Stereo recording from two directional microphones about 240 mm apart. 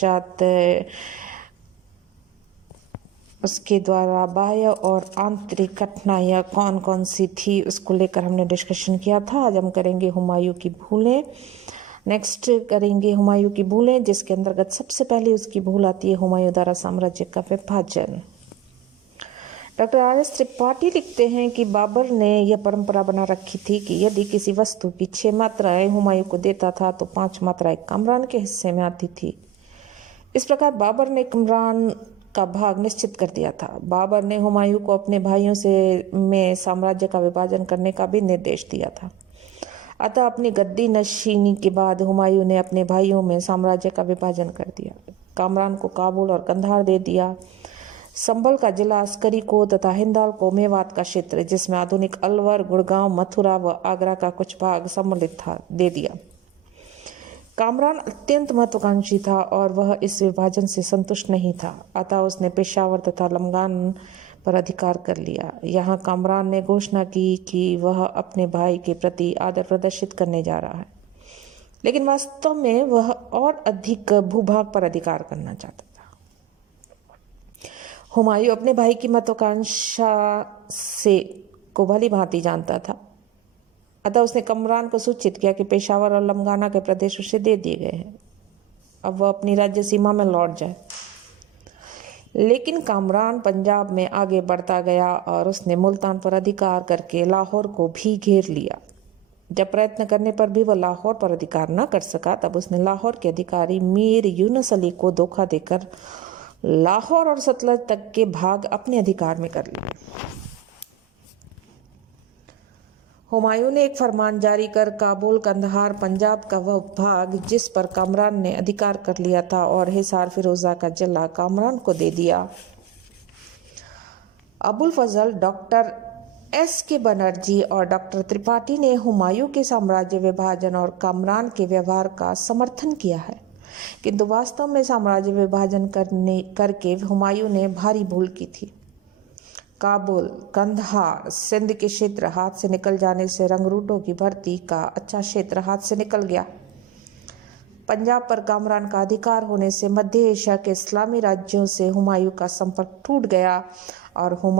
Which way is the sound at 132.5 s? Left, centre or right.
Right.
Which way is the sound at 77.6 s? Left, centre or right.
Right.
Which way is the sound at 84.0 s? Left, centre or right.
Right.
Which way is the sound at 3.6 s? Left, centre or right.
Right.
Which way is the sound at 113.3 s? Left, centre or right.
Right.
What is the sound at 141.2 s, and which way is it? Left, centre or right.
A woman's voice, right.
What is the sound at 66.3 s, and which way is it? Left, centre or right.
A woman's voice, right.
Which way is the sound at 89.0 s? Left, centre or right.
Right.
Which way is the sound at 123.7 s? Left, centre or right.
Right.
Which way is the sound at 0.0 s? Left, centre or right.
Right.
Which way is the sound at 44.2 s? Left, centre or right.
Right.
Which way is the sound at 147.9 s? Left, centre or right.
Right.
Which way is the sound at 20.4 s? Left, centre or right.
Right.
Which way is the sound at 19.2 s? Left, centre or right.
Right.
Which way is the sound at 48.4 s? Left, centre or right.
Right.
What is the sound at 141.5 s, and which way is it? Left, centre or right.
A woman's voice, right.